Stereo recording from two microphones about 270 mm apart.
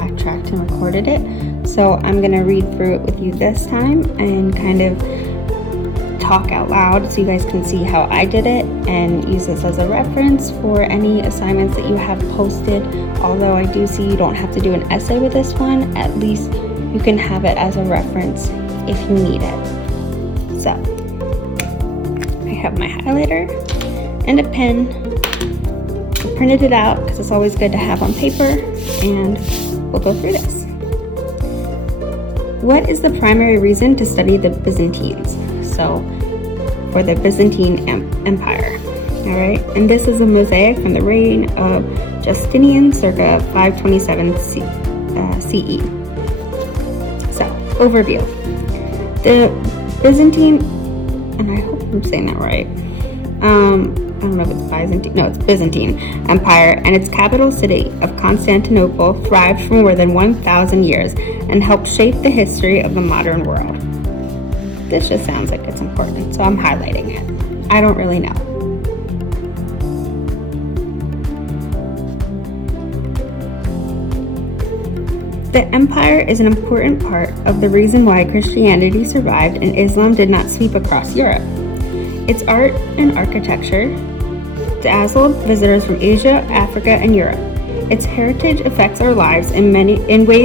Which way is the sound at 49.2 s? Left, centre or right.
Left.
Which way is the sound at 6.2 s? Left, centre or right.
Left.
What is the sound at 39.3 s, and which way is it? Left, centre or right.
Speech, left.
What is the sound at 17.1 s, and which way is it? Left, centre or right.
Speech, left.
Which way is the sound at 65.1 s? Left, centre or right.
Left.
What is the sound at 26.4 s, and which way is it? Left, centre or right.
Speech, left.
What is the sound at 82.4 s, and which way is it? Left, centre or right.
Speech, left.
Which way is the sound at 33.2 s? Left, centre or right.
Left.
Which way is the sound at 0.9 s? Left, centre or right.
Centre.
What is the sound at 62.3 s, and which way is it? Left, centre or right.
Speech, left.